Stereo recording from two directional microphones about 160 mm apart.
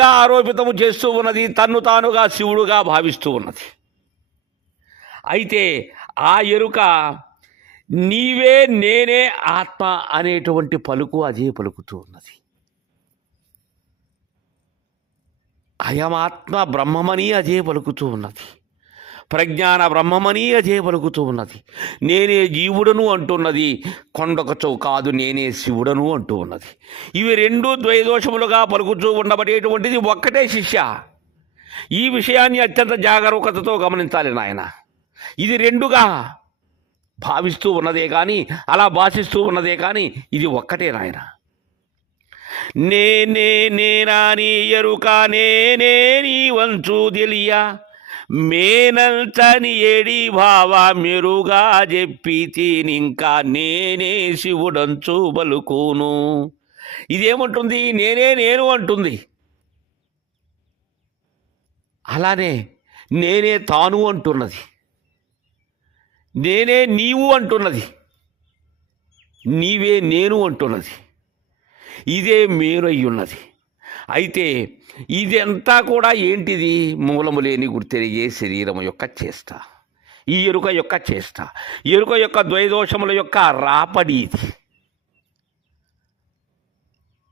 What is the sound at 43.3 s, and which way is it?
Speech, 45° right (ahead or behind).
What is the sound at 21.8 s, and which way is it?
Speech, 35° right (ahead or behind).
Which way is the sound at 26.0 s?
40° right (ahead or behind).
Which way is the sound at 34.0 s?
25° right (ahead or behind).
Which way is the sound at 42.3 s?
50° right (ahead or behind).